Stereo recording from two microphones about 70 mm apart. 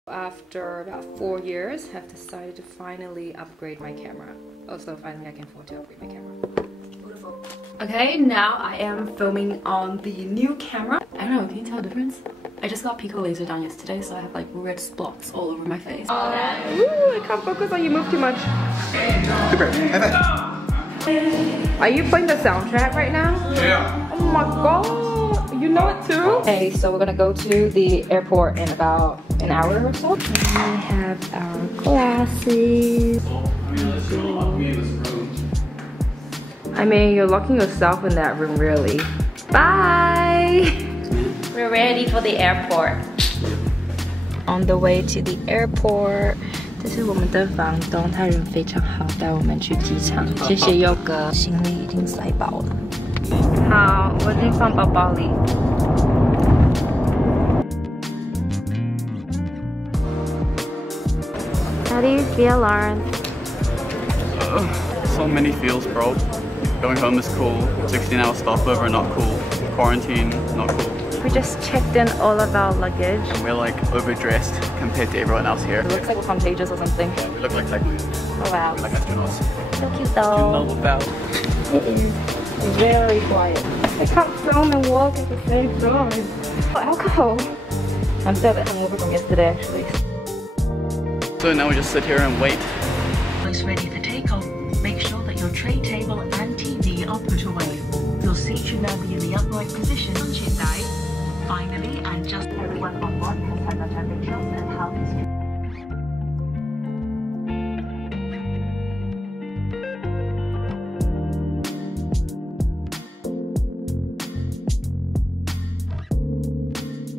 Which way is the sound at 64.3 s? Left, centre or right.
Centre.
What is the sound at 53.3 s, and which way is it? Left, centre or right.
Speech, centre.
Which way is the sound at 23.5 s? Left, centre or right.
Centre.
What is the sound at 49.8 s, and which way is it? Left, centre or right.
Speech, right.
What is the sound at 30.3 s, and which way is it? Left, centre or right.
Speech, right.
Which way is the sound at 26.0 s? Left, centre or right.
Centre.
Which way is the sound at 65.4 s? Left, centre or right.
Centre.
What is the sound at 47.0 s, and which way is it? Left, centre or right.
Speech, centre.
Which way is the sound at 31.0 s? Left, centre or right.
Centre.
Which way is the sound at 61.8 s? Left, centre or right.
Centre.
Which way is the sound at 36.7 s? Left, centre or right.
Centre.